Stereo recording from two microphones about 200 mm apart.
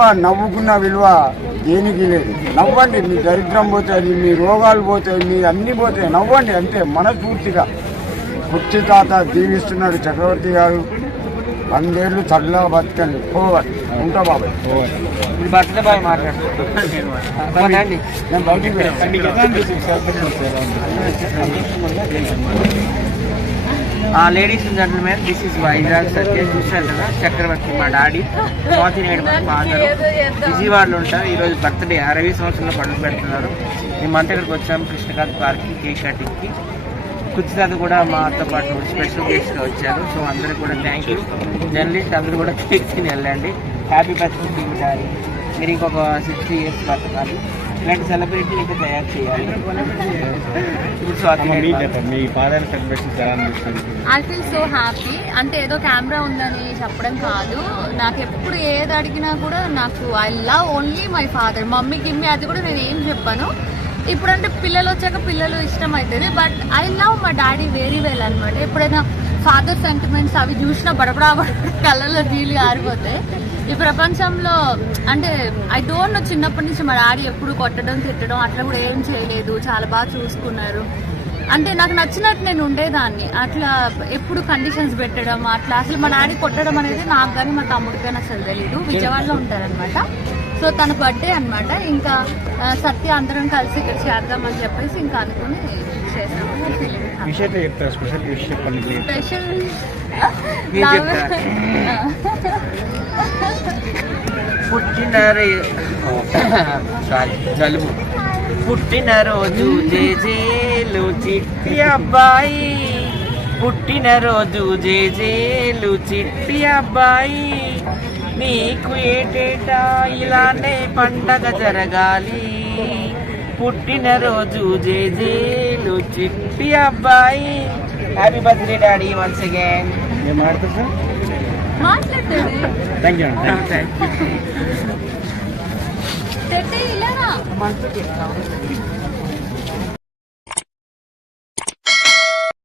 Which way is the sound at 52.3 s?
55° right (ahead or behind).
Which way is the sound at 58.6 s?
10° left (ahead or behind).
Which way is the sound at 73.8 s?
10° left (ahead or behind).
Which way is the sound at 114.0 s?
5° right (ahead or behind).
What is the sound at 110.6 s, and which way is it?
Speech, centre (ahead or behind).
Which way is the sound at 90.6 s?
10° left (ahead or behind).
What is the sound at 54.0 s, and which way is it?
Speech, 10° left (ahead or behind).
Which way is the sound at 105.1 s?
Centre (ahead or behind).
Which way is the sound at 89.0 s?
10° left (ahead or behind).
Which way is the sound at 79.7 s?
15° left (ahead or behind).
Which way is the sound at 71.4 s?
10° left (ahead or behind).